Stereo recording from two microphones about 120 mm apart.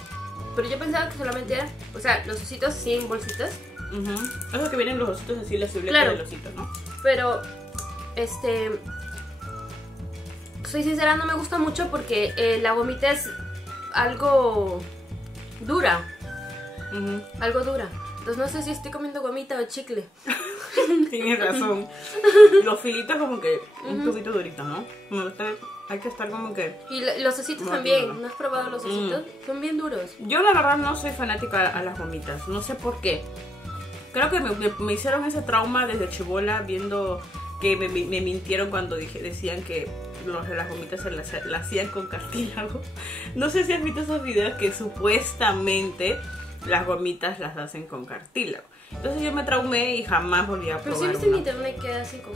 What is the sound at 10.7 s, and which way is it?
A woman's voice, 5° right (ahead or behind).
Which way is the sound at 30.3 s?
15° left (ahead or behind).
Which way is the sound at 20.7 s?
Centre (ahead or behind).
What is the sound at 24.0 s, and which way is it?
Speech, 10° left (ahead or behind).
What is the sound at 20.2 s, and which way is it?
Speech, 15° left (ahead or behind).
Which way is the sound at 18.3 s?
Centre (ahead or behind).